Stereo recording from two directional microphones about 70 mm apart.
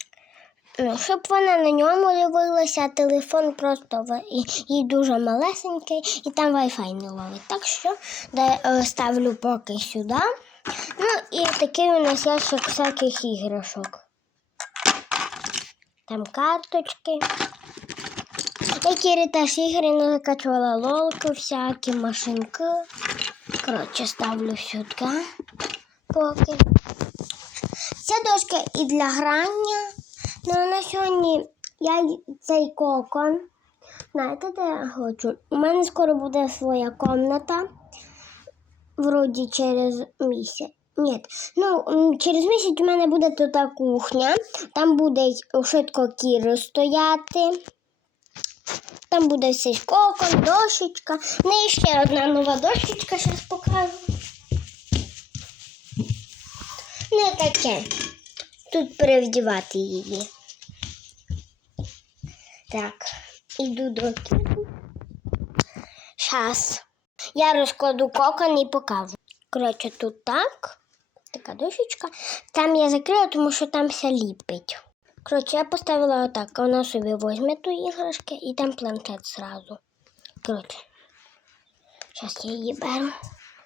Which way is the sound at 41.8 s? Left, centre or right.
Right.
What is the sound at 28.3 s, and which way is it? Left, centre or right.
A child's voice, right.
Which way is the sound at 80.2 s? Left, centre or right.
Centre.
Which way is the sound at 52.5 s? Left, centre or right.
Left.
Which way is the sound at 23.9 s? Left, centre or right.
Centre.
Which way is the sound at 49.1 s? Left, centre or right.
Right.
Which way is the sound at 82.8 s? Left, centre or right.
Centre.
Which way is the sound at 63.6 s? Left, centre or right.
Centre.